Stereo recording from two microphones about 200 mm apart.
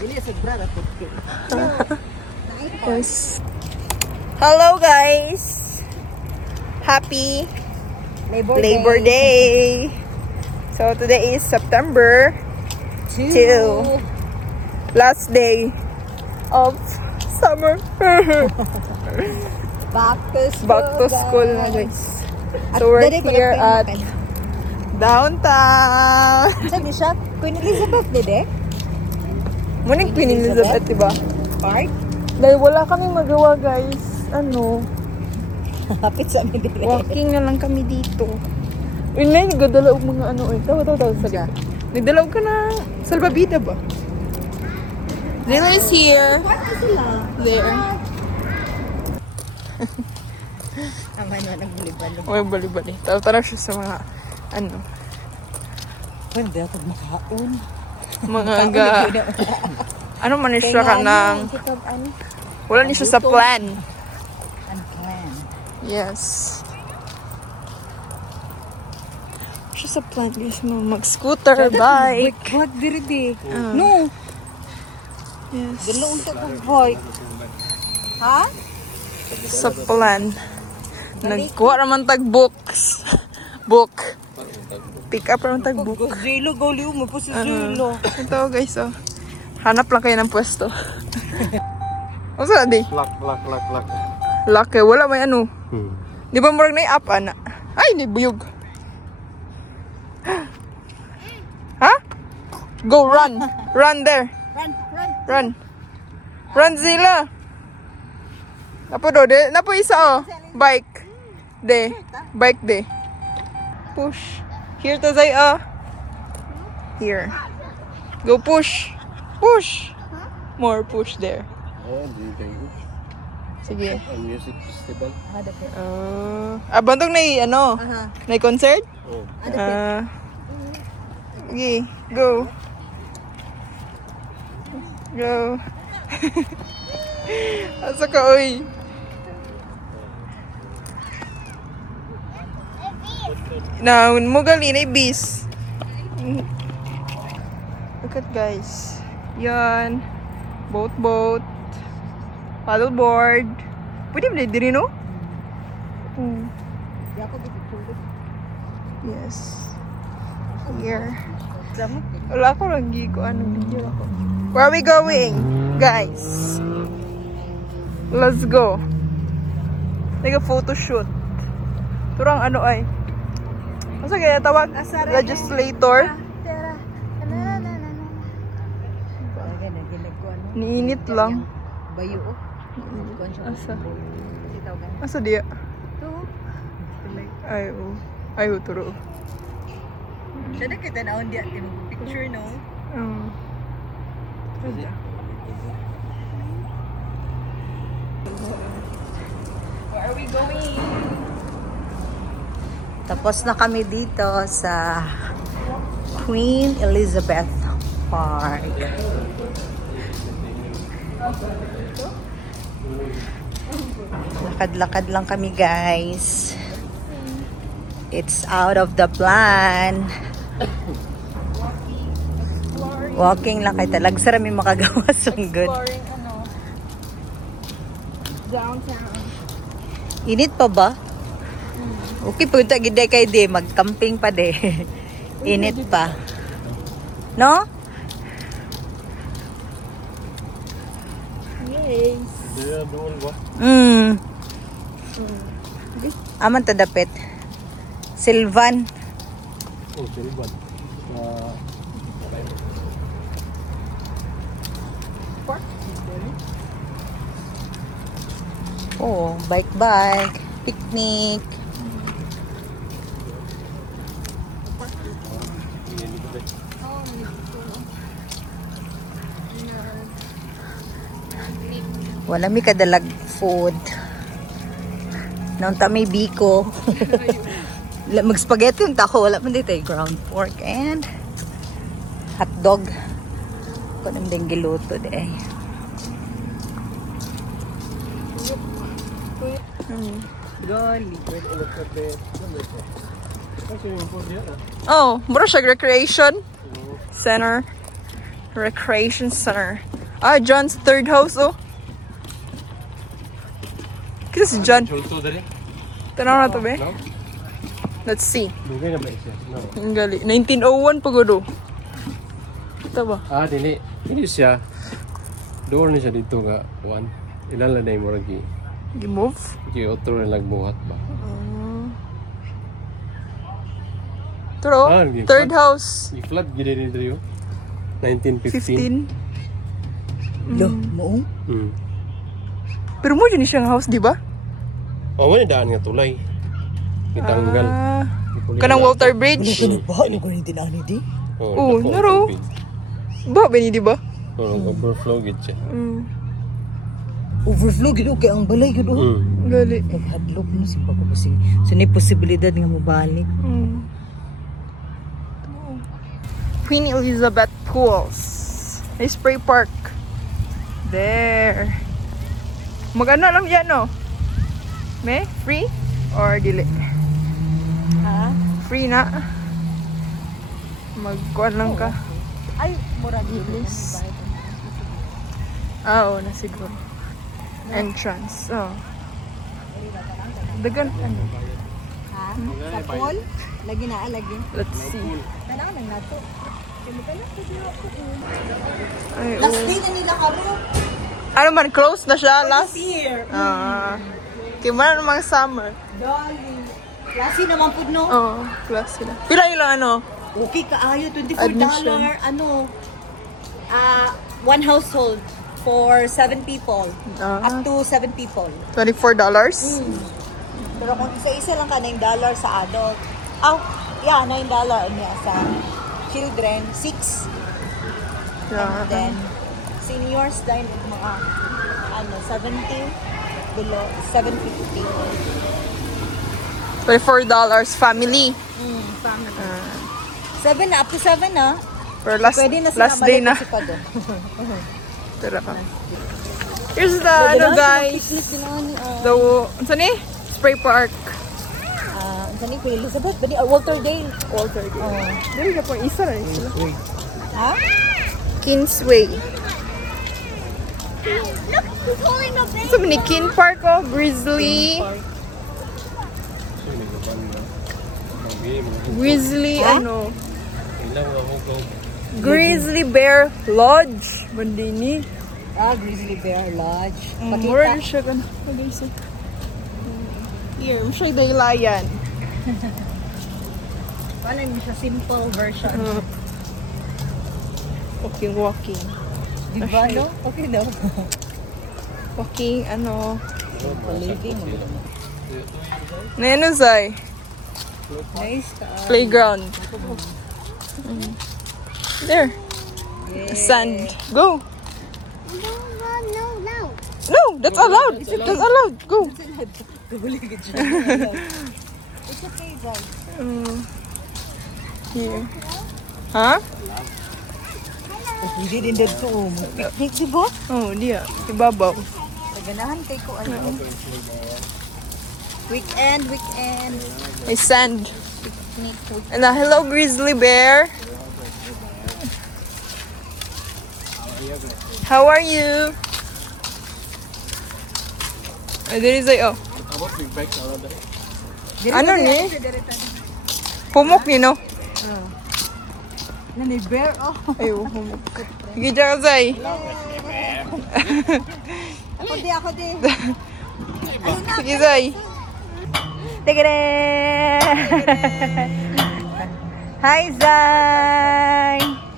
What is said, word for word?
Yes. Hello guys! Happy Labor, Labor Day. Day! So today is September second. Last day of summer. Back to school, Back to school guys. Na guys. So we're here at downtown. Sabi siya, Queen Elizabeth dede? Muning Queen Elizabeth, diba? Park? Dahil wala kaming magawa guys. Ano? Hapit sa amin dito. Walking na lang kami dito. Yun na, nagdala og mga ano eh. Tawa, tawa, tawa. Sa nagdala ka na salbabida ba? Zilla is here. There. Ang ano, nagbali-bali. May bali-bali. Tawa-tawa siya sa mga ano. Pwede ako makaon. Mga ga... ano man siya ka ng... Wala niya siya sa plan. Unplanned. Yes. Siya sa plan guys. Mag-scooter, bike. What did it uh, No. Yes. Gala untuk mag-bike. Ha? Sa plan. Nagkuha naman tag-books. Book. Pick up naman tag-book. Zilo, gawliw mo po si Zilo. Ito guys, oh. Hanap lang kayo ng pwesto. Ano sa di? Lock, lock, lock, lock. Lock eh, wala may ano. Hmm. Di ba morang na i-up, ana? Ay, ni buyog. Ha? Go, run. Run there. Run, run. Run. Run, Zilla. Napo do, de. Napo isa, oh. Bike. De. Bike, de. Push. Here to say, uh. Here. Go push. Push. More push there. Sige. Music festival. Uh, ah, bantog na ano? Uh-huh. Na concert? Oh. Uh, okay, go. Go. Asa ka, oy? Na, mo gali na ibis. Look at guys. Yan. Boat boat. Paddleboard. Pwede ba diri no? Hmm. Yes. Here. Wala ko lang ko ano video ako. Where are we going, guys? Let's go. Like a photo shoot. Turang ano ay? Asa kaya tawag? Legislator. Niinit lang. Bayo. Asa? Asa dia? Ay, oh. Ay, oh, turo. Siya na kita naon dia. Picture, no? Oo. Where are we going? Tapos na kami dito sa Queen Elizabeth Park. Lakad-lakad lang kami guys. It's out of the plan. Walking lang kayo talag. Sarami makagawa. Sunggod. Downtown. Init pa ba? Okay, punta gide kayo di. Mag-camping pa di. Init pa. No? Yes. Mm. Aman tadapit. Silvan. Oh, Silvan. Uh, oh, bike-bike. Picnic. Wala mi kadalag food. Naunta may biko. Mag-spaghetti yung tako. Wala man dito. Ground pork and hotdog. Kung ang ding giluto de. Oh, mura siya recreation center. Recreation center. Ah, John's third house, oh. Kita si John. Tanaw na to, be? Let's see. nineteen oh one pagodo. Ito ba? Ah, dili. Ini siya. Door ni siya dito nga. One. Ilan lang na yung moragi. Gi-move? Gi-otro na nagbuhat ba? Uh, Pero, ah, third house. I-flood gina ni Drio. nineteen fifteen. Lo, mo? Hmm. Pero mo yun siyang house, di ba? Oo, oh, daan nga tulay. Itanggal. Ah, kanang water bridge. Ano ba? Ano ko hindi na di? Oo, naro. Ba, ba ni di ba? Oo, overflow gid siya. Mm. Overflow gid okay ang balay gid oh. Mm. Gali. Naghadlok na si bako kasi sa ni posibilidad nga mobalik. Mm. Queen Elizabeth Pools. Ay spray park. There. Magana lang yan no? Me? Free? Or dili? Ha? Free na? Magkuhan lang ka. Ay, mura dilis. Ah, oo, na siguro. Entrance. Oh. Dagan. Ano? Ha? Sa pool? Lagi na, lagi. Let's see. Tanang nang nato. Last day na nila kamo. Ano man, close na siya last year. Ah. Kimana namang summer. Dolly. Klase naman po, no? Oo, oh, klase na. Pila yung ano? Okay, kaayo. twenty-four dollars. Ano? Uh, one household for seven people. Uh, Up to seven people. twenty-four dollars? Mm. Pero kung isa-isa lang ka, nine dollars sa adult. Oh, yeah, nine dollars niya sa children, six. Yeah. And then, seniors dine with mga, ano, seventy below, seven fifty. twenty-four dollars family. Mm, family. Uh, seven up to seven, ah. For last, na last day na. Tara ka. Here's the, ano guys, the, saan eh? Spray park. Ah, saan eh? Queen Elizabeth? Badi, uh, Walter Dale. Walter Dale. Oh. Dari ka po, isa na eh. Ha? Kingsway. Look, who's holding the baby? Sabi ni Kin Park, oh, Grizzly. Grizzly, huh? Ano? Grizzly Bear Lodge. Bandini. Ah, Grizzly Bear Lodge. Pakita. Mura siya ka na. Here, siya daylayan. Paano niya siya simple version? Uh, walking, walking. Diba, no? Okay daw. Walking, ano? Living. Neno, Zay? Nice. Playground. Mm. There. Yay. Sand. Go. No, no, no, no. No, that's allowed. That's allowed. That's allowed. Go. It's okay, guys. Mm. Here. Huh? Hindi din dito. Picnic, diba? Oh, diya. Ibabaw. Ganahan kay ko ano. Weekend, weekend. May sand. Picnic. And uh, hello, Grizzly Bear. How are you? Ay, there is a, oh. Ano ni? Pumok ni, no? Oh. Nani bear, oh. Ayaw, pumok. Sige, dyan ka, Zay. Ako di, ako di. Sige, Zay. Tigre! Hi, Zay!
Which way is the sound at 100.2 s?
10° left (ahead or behind).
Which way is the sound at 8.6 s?
5° right (ahead or behind).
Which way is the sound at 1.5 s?
15° left (ahead or behind).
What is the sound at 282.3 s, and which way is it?
Speech, 15° left (ahead or behind).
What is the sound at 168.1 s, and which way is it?
Speech, 10° left (ahead or behind).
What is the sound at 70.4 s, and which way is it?
Speech, 45° left (ahead or behind).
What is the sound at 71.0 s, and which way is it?
Speech, 25° left (ahead or behind).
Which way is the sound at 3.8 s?
5° right (ahead or behind).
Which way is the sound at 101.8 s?
10° left (ahead or behind).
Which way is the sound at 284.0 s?
15° left (ahead or behind).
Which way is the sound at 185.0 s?
15° left (ahead or behind).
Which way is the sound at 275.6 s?
10° left (ahead or behind).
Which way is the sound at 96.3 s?
15° left (ahead or behind).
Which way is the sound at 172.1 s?
5° left (ahead or behind).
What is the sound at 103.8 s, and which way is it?
A man's voice, 10° left (ahead or behind).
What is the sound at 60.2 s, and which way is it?
Speech, 10° left (ahead or behind).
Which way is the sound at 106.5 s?
10° left (ahead or behind).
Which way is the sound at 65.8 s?
15° left (ahead or behind).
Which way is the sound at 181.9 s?
45° right (ahead or behind).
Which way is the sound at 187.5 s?
15° left (ahead or behind).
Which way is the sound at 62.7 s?
10° left (ahead or behind).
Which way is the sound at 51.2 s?
60° left (ahead or behind).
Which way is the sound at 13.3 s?
10° right (ahead or behind).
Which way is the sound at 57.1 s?
55° left (ahead or behind).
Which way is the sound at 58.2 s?
5° left (ahead or behind).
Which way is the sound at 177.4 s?
20° left (ahead or behind).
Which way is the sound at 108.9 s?
15° left (ahead or behind).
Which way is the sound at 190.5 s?
Centre (ahead or behind).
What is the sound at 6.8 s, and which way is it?
Speech, 5° right (ahead or behind).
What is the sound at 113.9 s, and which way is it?
Speech, 10° right (ahead or behind).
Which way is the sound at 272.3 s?
15° left (ahead or behind).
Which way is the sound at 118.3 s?
Centre (ahead or behind).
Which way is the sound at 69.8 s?
40° left (ahead or behind).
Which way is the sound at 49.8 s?
20° left (ahead or behind).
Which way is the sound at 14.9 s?
10° right (ahead or behind).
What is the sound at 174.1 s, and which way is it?
Speech, 10° left (ahead or behind).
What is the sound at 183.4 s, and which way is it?
Speech, 25° left (ahead or behind).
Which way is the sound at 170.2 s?
15° left (ahead or behind).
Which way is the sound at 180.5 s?
10° left (ahead or behind).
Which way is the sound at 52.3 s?
20° left (ahead or behind).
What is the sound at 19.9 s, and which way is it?
Speech, 40° right (ahead or behind).